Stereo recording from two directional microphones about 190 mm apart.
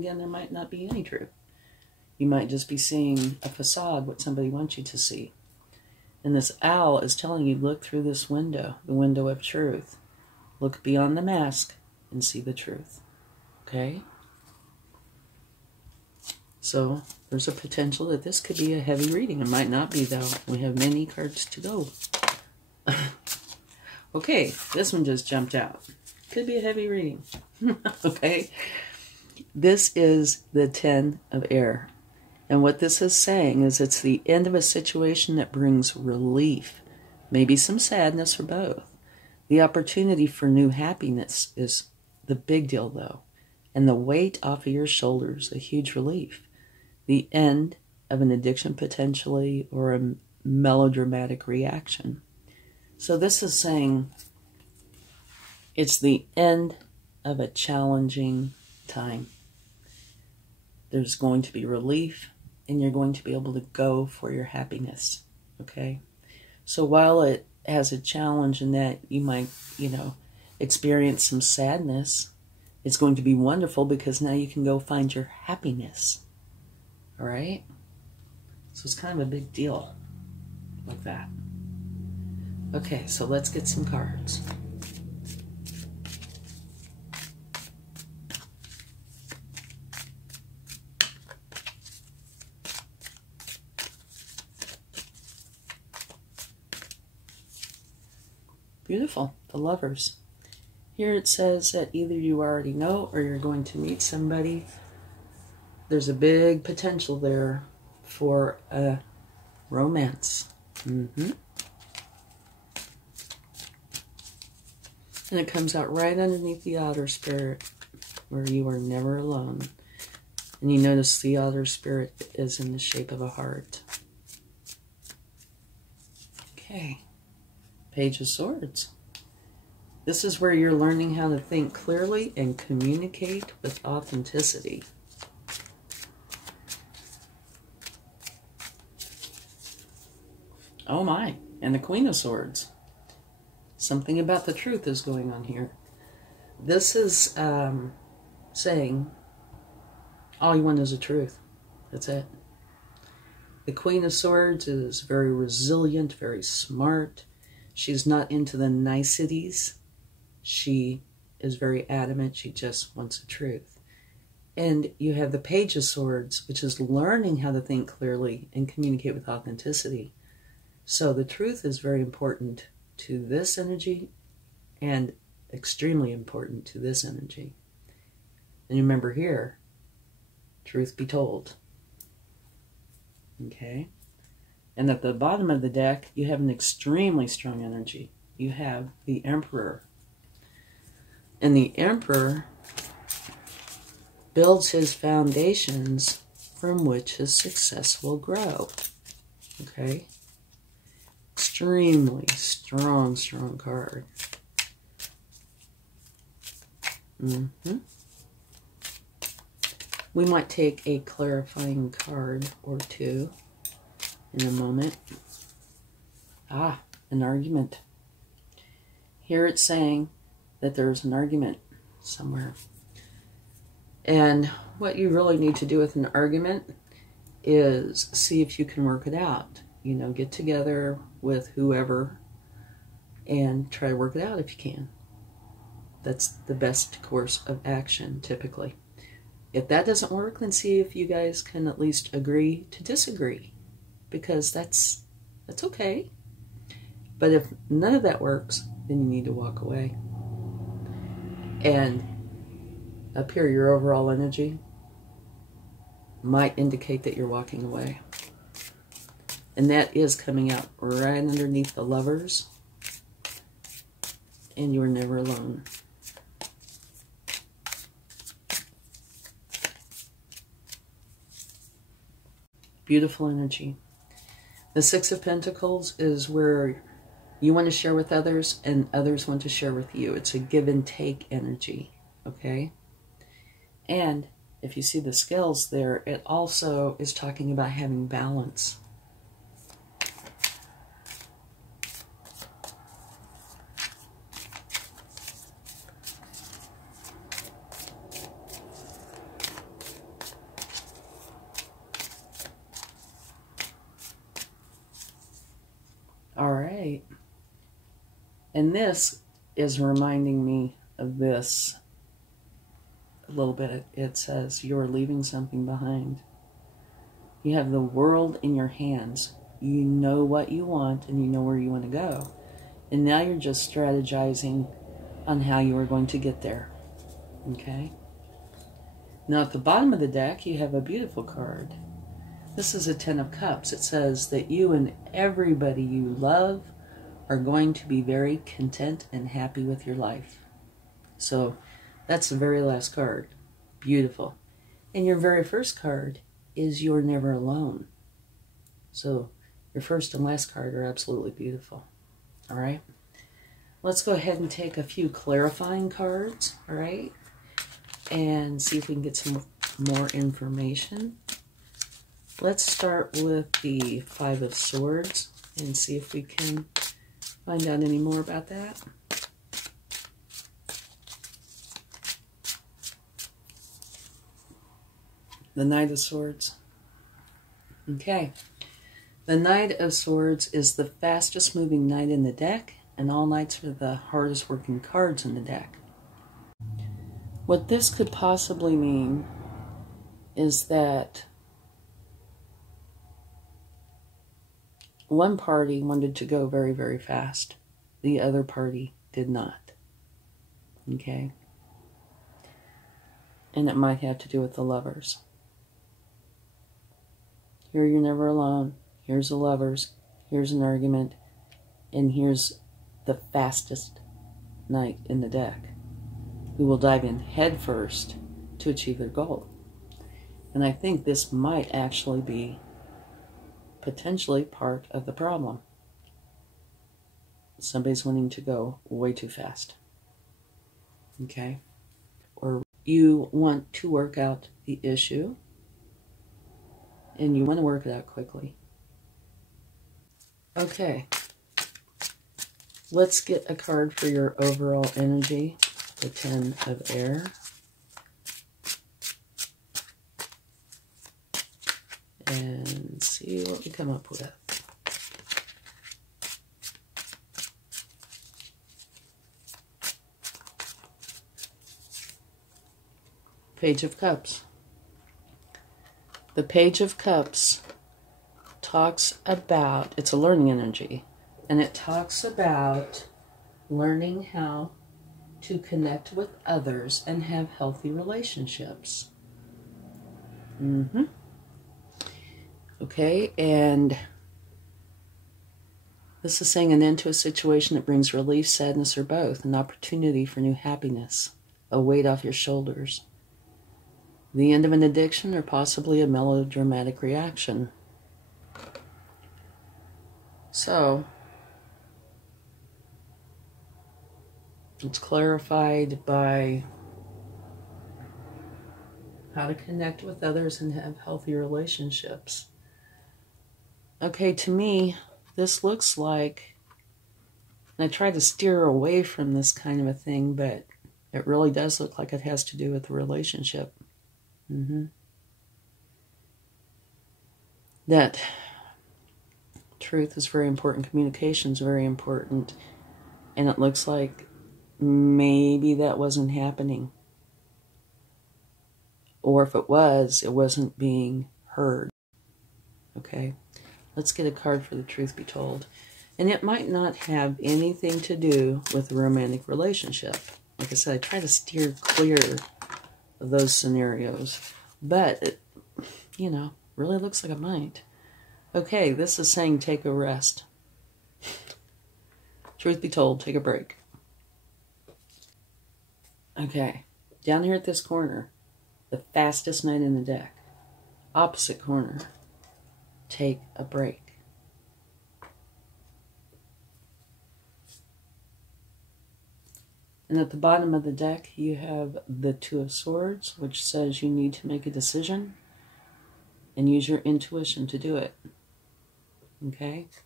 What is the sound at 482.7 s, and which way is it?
Speech, 45° right (ahead or behind).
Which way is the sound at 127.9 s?
45° right (ahead or behind).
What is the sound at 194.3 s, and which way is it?
Speech, 55° right (ahead or behind).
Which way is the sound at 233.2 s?
55° right (ahead or behind).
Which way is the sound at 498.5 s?
Centre (ahead or behind).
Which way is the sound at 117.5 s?
20° right (ahead or behind).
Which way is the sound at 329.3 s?
45° right (ahead or behind).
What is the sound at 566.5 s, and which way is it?
Speech, 40° right (ahead or behind).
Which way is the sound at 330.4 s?
35° right (ahead or behind).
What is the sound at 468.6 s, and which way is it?
Speech, 40° right (ahead or behind).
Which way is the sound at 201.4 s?
55° right (ahead or behind).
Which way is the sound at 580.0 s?
45° right (ahead or behind).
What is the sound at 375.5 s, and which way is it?
Speech, 40° right (ahead or behind).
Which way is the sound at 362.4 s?
55° right (ahead or behind).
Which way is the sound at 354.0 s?
45° right (ahead or behind).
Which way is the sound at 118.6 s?
50° right (ahead or behind).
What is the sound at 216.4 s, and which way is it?
Speech, 50° right (ahead or behind).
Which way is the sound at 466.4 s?
40° right (ahead or behind).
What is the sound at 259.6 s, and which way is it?
Speech, 50° right (ahead or behind).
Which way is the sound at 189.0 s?
45° right (ahead or behind).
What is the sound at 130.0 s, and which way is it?
Speech, 50° right (ahead or behind).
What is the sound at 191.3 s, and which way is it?
Speech, 55° right (ahead or behind).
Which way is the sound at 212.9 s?
50° right (ahead or behind).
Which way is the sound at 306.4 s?
45° right (ahead or behind).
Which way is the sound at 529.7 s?
40° right (ahead or behind).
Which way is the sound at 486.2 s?
50° right (ahead or behind).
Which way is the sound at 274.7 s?
55° right (ahead or behind).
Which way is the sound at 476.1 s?
50° right (ahead or behind).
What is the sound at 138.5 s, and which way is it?
Shuffling cards, 15° right (ahead or behind).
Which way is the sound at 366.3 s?
25° right (ahead or behind).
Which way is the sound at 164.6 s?
55° right (ahead or behind).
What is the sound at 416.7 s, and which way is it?
Speech, 30° right (ahead or behind).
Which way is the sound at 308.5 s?
45° right (ahead or behind).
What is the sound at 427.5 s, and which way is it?
Speech, 35° right (ahead or behind).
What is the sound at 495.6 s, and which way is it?
Speech, 45° right (ahead or behind).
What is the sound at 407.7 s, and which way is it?
Speech, 30° right (ahead or behind).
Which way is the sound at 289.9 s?
10° right (ahead or behind).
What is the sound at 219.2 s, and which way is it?
Speech, 45° right (ahead or behind).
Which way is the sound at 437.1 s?
50° right (ahead or behind).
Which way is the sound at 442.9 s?
50° right (ahead or behind).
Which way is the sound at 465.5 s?
40° right (ahead or behind).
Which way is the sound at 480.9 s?
40° right (ahead or behind).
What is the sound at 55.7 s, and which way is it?
Speech, 35° right (ahead or behind).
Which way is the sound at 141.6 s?
40° right (ahead or behind).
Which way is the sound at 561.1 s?
40° right (ahead or behind).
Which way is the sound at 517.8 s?
40° right (ahead or behind).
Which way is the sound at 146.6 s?
55° right (ahead or behind).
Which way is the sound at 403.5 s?
35° right (ahead or behind).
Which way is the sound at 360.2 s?
50° right (ahead or behind).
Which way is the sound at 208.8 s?
5° right (ahead or behind).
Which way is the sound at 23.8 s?
50° right (ahead or behind).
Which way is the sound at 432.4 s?
40° right (ahead or behind).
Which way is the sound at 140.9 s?
45° right (ahead or behind).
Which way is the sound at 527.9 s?
45° right (ahead or behind).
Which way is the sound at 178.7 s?
50° right (ahead or behind).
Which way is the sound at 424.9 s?
35° right (ahead or behind).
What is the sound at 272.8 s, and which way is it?
Speech, 45° right (ahead or behind).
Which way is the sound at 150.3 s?
55° right (ahead or behind).